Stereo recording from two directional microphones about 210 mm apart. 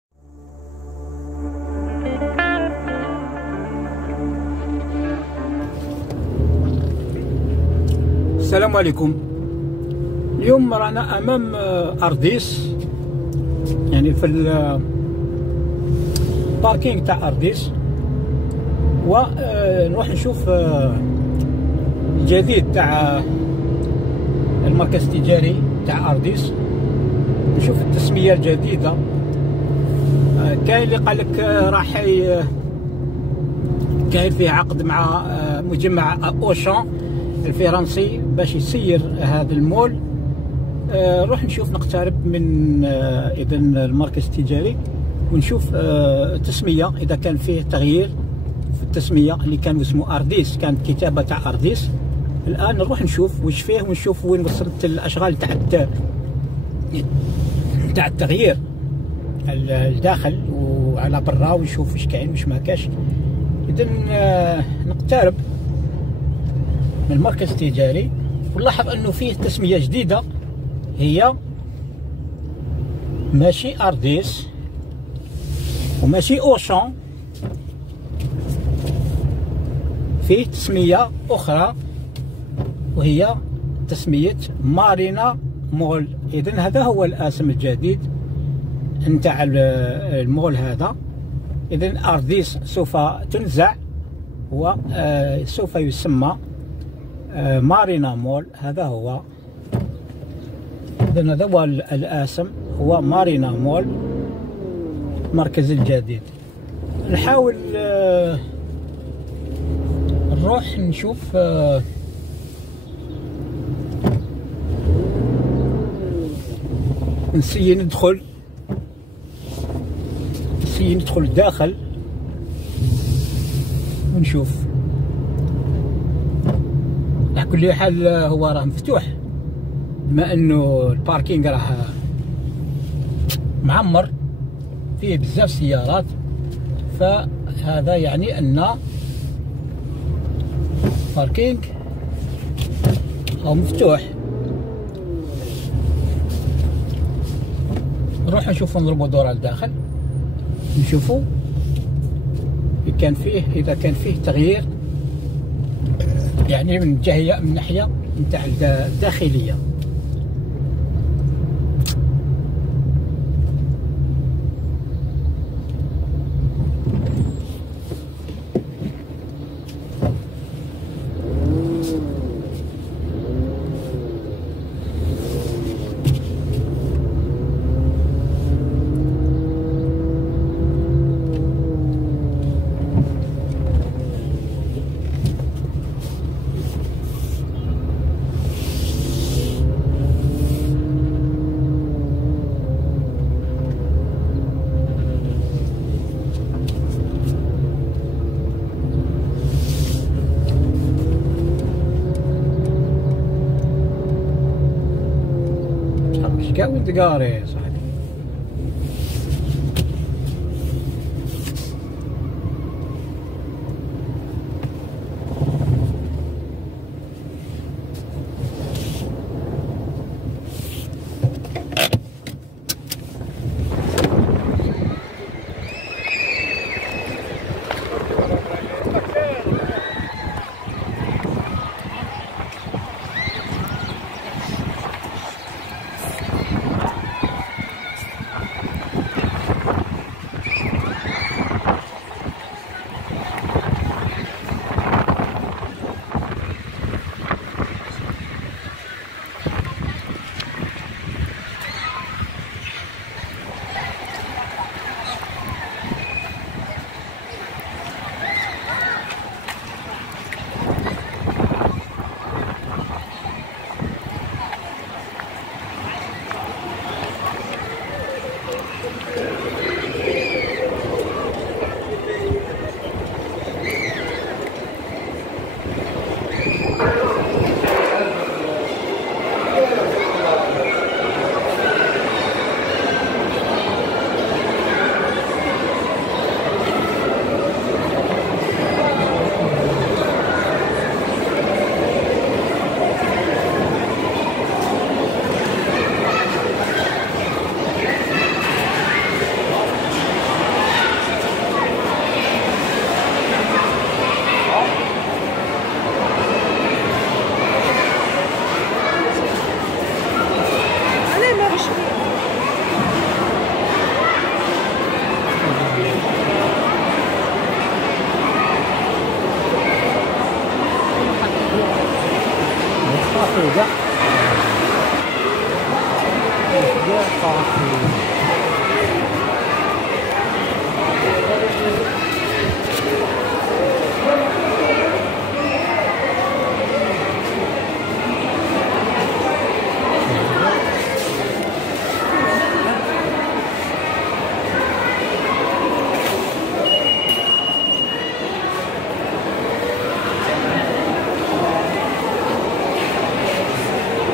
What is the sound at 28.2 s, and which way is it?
A man's voice, 20° left (ahead or behind).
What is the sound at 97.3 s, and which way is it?
Speech, 15° left (ahead or behind).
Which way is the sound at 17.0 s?
15° left (ahead or behind).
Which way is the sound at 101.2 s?
25° left (ahead or behind).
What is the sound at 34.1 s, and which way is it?
Speech, 15° left (ahead or behind).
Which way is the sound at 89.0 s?
20° left (ahead or behind).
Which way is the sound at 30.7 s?
20° left (ahead or behind).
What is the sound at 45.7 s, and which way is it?
Speech, 20° left (ahead or behind).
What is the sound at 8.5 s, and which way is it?
A man's voice, 15° left (ahead or behind).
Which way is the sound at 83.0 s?
25° left (ahead or behind).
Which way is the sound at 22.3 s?
20° left (ahead or behind).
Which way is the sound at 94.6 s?
20° left (ahead or behind).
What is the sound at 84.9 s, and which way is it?
Speech, 20° left (ahead or behind).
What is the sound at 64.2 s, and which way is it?
Speech, 20° left (ahead or behind).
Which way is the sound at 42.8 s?
20° left (ahead or behind).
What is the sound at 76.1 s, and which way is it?
Speech, 15° left (ahead or behind).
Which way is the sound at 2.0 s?
Centre (ahead or behind).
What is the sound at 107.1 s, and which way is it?
Speech, 20° left (ahead or behind).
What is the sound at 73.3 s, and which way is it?
Speech, 20° left (ahead or behind).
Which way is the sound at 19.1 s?
20° left (ahead or behind).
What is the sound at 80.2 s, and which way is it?
Speech, 20° left (ahead or behind).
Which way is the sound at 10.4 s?
15° left (ahead or behind).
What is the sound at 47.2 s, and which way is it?
Speech, 15° left (ahead or behind).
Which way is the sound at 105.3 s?
15° left (ahead or behind).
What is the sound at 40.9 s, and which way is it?
A man's voice, 20° left (ahead or behind).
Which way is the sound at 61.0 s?
20° left (ahead or behind).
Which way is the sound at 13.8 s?
15° left (ahead or behind).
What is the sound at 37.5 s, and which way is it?
A man's voice, 20° left (ahead or behind).